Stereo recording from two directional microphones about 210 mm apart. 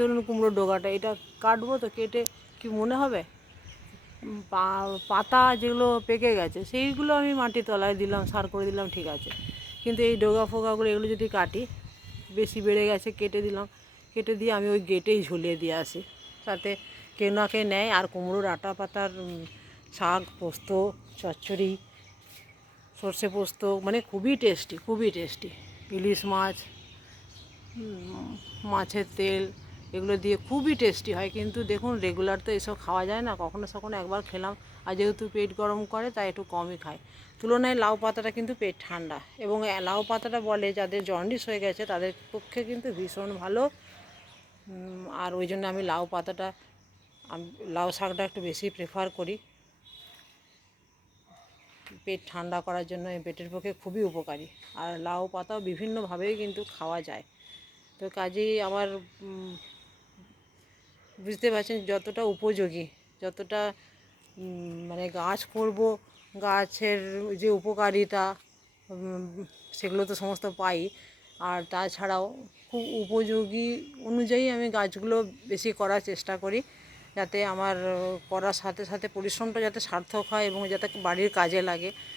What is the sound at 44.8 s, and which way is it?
Speech, centre (ahead or behind).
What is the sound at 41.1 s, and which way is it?
Speech, centre (ahead or behind).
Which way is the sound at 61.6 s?
Centre (ahead or behind).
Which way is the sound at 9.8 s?
5° left (ahead or behind).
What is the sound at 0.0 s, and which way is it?
Speech, 5° left (ahead or behind).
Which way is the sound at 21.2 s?
30° right (ahead or behind).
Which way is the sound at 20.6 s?
15° right (ahead or behind).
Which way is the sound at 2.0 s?
Centre (ahead or behind).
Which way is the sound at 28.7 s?
5° left (ahead or behind).